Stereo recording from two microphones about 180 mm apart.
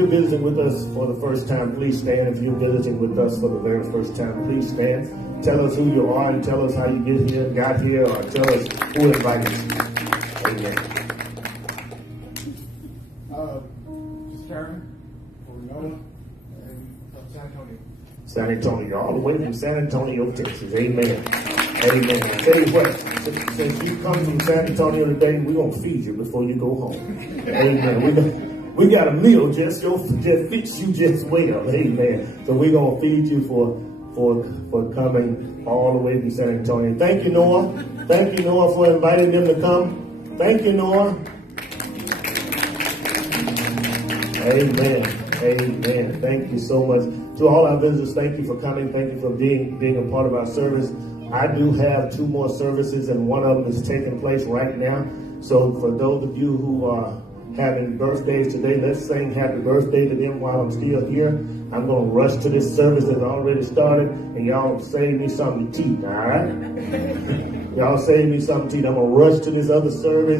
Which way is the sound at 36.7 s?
20° right (ahead or behind).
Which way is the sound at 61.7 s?
15° right (ahead or behind).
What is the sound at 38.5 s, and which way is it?
A man's voice, 15° right (ahead or behind).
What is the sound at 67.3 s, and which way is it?
A man's voice, 20° right (ahead or behind).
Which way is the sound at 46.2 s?
20° right (ahead or behind).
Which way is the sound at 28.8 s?
15° right (ahead or behind).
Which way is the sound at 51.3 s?
15° right (ahead or behind).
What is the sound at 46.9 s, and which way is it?
A man's voice, 20° right (ahead or behind).